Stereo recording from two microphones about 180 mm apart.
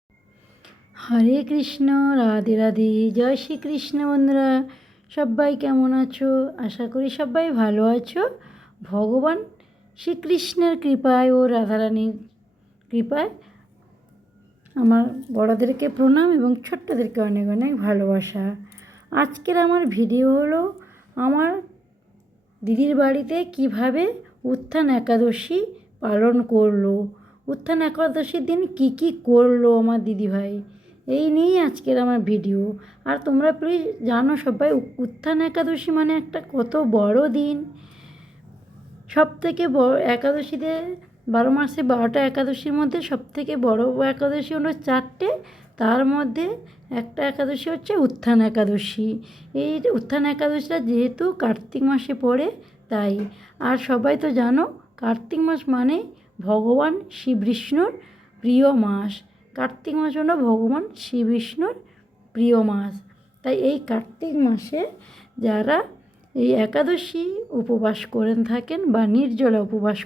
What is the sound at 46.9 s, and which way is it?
Speech, centre (ahead or behind).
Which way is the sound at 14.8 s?
15° right (ahead or behind).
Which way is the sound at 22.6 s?
10° right (ahead or behind).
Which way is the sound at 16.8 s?
15° right (ahead or behind).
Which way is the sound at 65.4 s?
Centre (ahead or behind).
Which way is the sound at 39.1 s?
5° right (ahead or behind).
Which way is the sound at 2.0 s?
Centre (ahead or behind).